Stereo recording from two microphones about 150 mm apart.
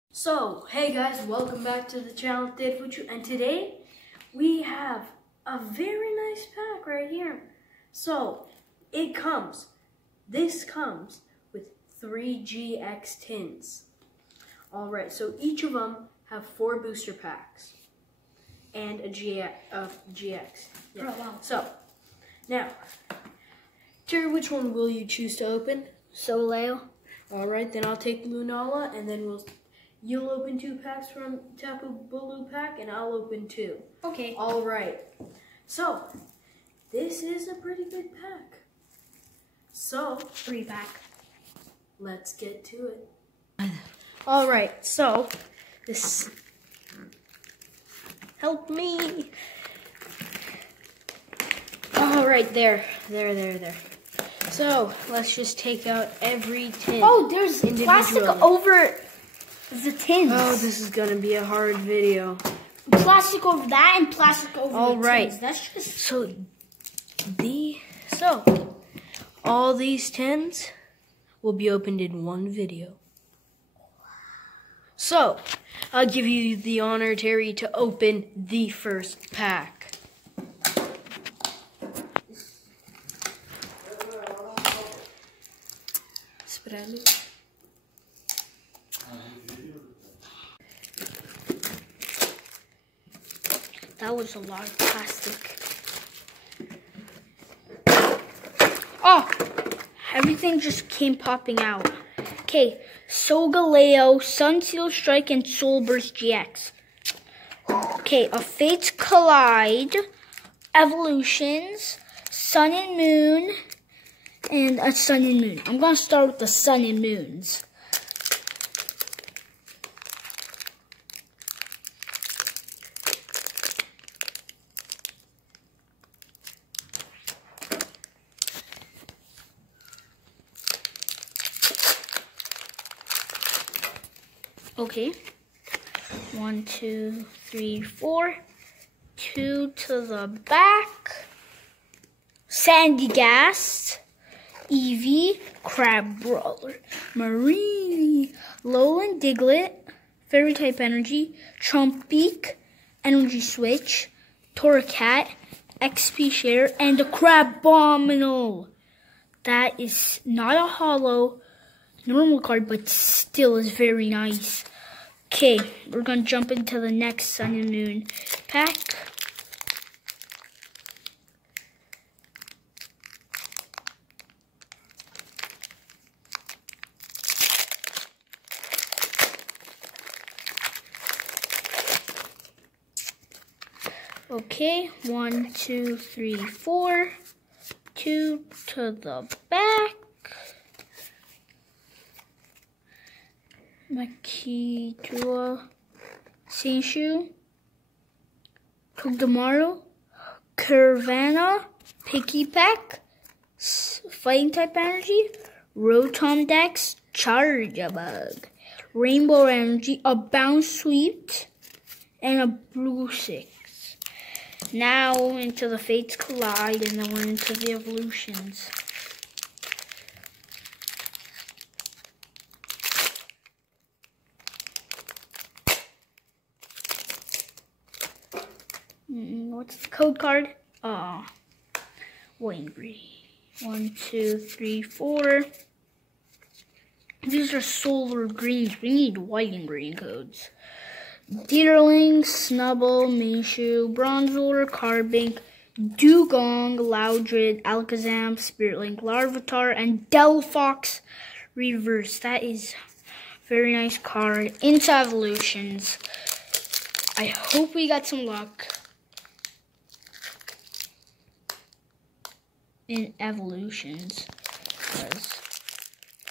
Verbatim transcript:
So, hey guys, welcome back to the channel, Dave Fuchu, and today we have a very nice pack right here. So, it comes, this comes with three G X tins. Alright, so each of them have four booster packs and a G X. Uh, G X. Yeah. Oh, wow. So, now, Terry, which one will you choose to open? Soleo. Alright, then I'll take Lunala, and then we'll... You'll open two packs from Tapu Bulu pack, and I'll open two. Okay. All right. So, this is a pretty big pack. So, three pack. Let's get to it. All right. So, this. Help me. All right, there, there, there, there. So, let's just take out every tin. Oh, there's plastic over. The tins. Oh, this is gonna be a hard video. Plastic over that and plastic over all the right. tins. That's just so the so all these tins will be opened in one video. So I'll give you the honor, Terry, to open the first pack. Spread. That was a lot of plastic. Oh! Everything just came popping out. Okay, Solgaleo, Sunseal Strike, and Soul Burst G X. Okay, a Fates Collide, Evolutions, Sun and Moon, and a Sun and Moon. I'm gonna start with the Sun and Moons. Okay, one, two, three, four, two to the back, Sandygast, Eevee, Crabrawler, Mareanie, Alolan Diglett, Fairy type Energy, Trumbeak, Energy Switch, Torracat, X P Share, and a Crabominal. That is not a holo normal card, but still is very nice. Okay, we're gonna jump into the next Sun and Moon pack. Okay, one, two, three, four, two to the back. Makitua, Sainshu, Togedemaru, Curvana, Pikipek, Fighting type Energy, Rotom Dex, Charjabug, Rainbow Energy, a Bounce Sweep, and a Blue Six. Now into the Fates Collide, and then we're into the Evolutions. What's the code card? Ah, uh, Wangry. One, two, three, four. These are solar greens. We need white and green codes. Deerling, Snubble, Minshew, Bronzor, Carbink, Dugong, Loudred, Alakazam, Spiritlink, Larvitar, and Delphox Reverse. That is a very nice card. Into Evolutions. I hope we got some luck in Evolutions.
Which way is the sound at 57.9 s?
35° left (ahead or behind).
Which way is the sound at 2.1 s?
15° left (ahead or behind).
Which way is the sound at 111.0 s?
5° left (ahead or behind).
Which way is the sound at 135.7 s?
10° right (ahead or behind).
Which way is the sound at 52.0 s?
35° right (ahead or behind).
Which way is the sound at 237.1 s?
5° left (ahead or behind).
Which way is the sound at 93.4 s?
5° left (ahead or behind).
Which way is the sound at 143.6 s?
15° left (ahead or behind).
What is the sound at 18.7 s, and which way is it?
Speech, 15° left (ahead or behind).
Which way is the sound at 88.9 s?
35° left (ahead or behind).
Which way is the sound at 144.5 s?
10° left (ahead or behind).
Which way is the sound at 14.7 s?
15° left (ahead or behind).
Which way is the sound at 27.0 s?
65° left (ahead or behind).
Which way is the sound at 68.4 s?
50° left (ahead or behind).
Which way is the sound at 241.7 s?
20° left (ahead or behind).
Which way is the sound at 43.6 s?
Centre (ahead or behind).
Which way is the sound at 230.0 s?
10° left (ahead or behind).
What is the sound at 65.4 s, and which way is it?
Speech, 60° left (ahead or behind).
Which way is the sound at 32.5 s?
10° left (ahead or behind).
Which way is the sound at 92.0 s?
5° right (ahead or behind).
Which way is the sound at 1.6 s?
35° left (ahead or behind).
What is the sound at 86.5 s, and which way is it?
Cutlery, 70° right (ahead or behind).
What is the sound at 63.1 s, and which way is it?
A woman's voice, 50° left (ahead or behind).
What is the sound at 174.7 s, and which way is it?
Crumpling, centre (ahead or behind).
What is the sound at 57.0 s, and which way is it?
A woman's voice, 50° left (ahead or behind).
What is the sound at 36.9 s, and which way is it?
A woman's voice, 15° left (ahead or behind).